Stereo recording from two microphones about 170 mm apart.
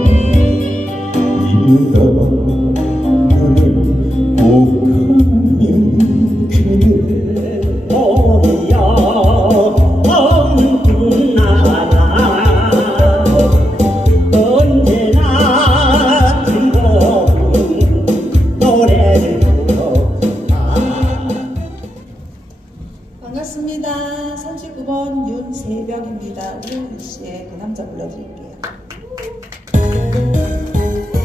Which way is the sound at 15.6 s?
40° right (ahead or behind).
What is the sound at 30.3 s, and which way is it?
Music, 50° right (ahead or behind).